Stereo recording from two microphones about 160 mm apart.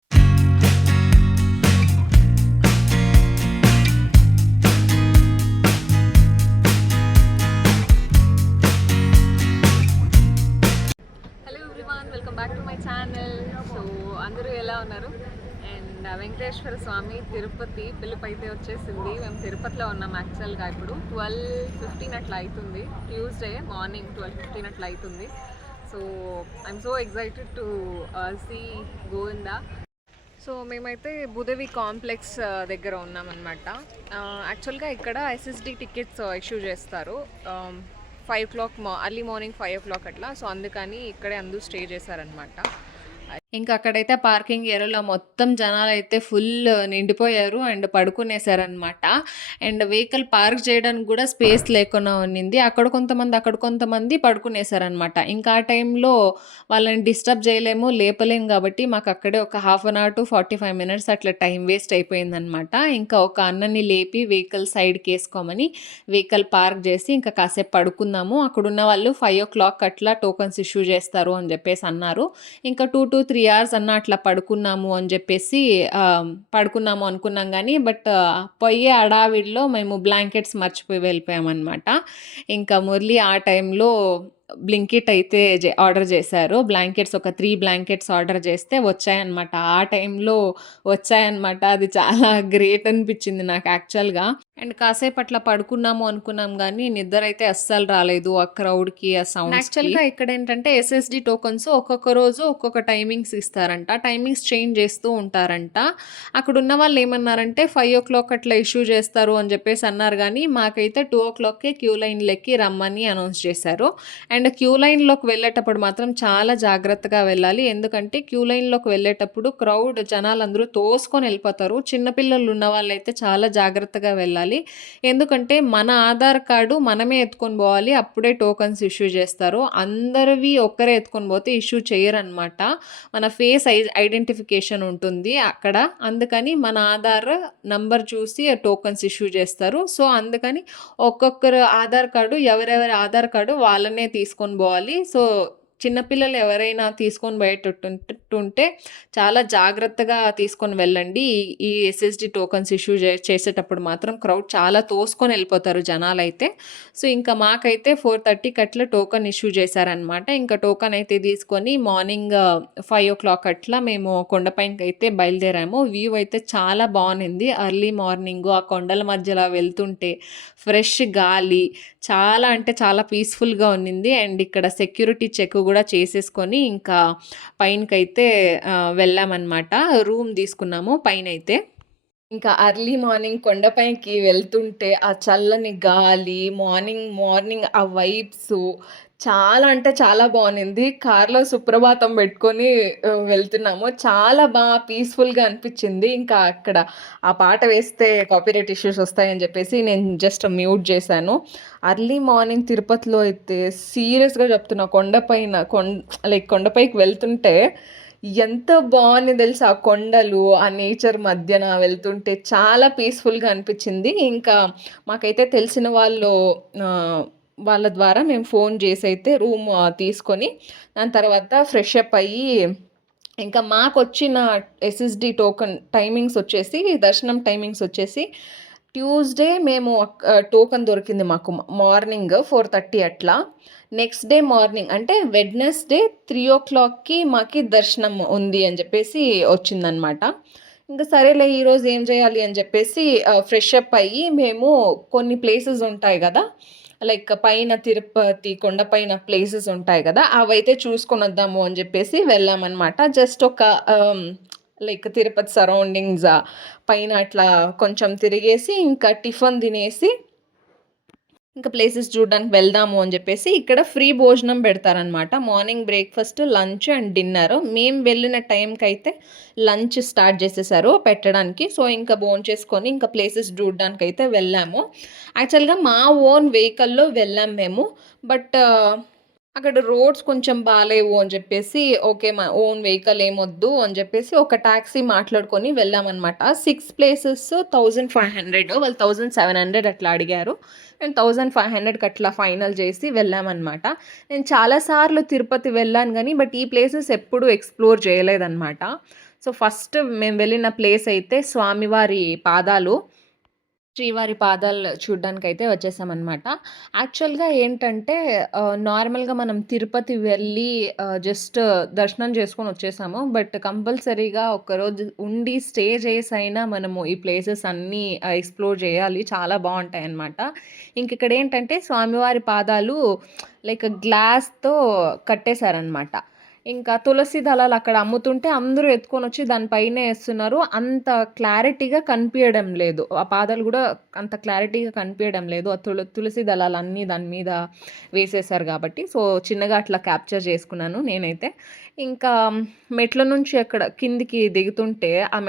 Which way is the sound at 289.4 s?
25° right (ahead or behind).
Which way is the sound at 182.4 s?
55° right (ahead or behind).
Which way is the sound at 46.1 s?
50° left (ahead or behind).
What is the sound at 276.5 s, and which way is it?
A woman's voice, 65° right (ahead or behind).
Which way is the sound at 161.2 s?
55° left (ahead or behind).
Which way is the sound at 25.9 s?
5° left (ahead or behind).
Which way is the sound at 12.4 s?
5° left (ahead or behind).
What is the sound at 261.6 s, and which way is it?
Speech, 75° right (ahead or behind).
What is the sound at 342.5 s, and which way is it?
Speech, 5° right (ahead or behind).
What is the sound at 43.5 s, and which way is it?
Speech, 60° left (ahead or behind).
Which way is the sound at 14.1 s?
Centre (ahead or behind).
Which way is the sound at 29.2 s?
Centre (ahead or behind).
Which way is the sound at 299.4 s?
15° right (ahead or behind).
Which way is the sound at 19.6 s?
Centre (ahead or behind).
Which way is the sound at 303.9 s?
35° right (ahead or behind).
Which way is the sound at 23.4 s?
Centre (ahead or behind).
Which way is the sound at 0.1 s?
Centre (ahead or behind).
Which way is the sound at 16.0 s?
Centre (ahead or behind).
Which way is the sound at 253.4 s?
50° right (ahead or behind).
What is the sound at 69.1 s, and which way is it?
A woman's voice, 40° left (ahead or behind).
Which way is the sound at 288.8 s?
45° right (ahead or behind).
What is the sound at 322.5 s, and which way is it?
Speech, 20° right (ahead or behind).